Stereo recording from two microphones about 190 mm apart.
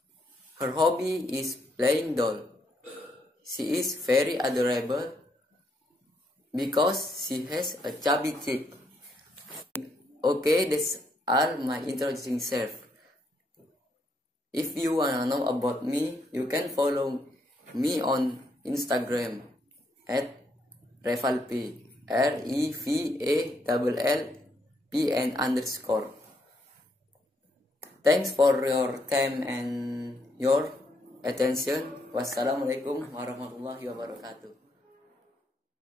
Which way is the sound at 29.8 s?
20° right (ahead or behind).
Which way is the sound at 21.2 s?
15° right (ahead or behind).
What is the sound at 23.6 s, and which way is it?
Speech, 20° right (ahead or behind).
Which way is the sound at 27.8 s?
15° right (ahead or behind).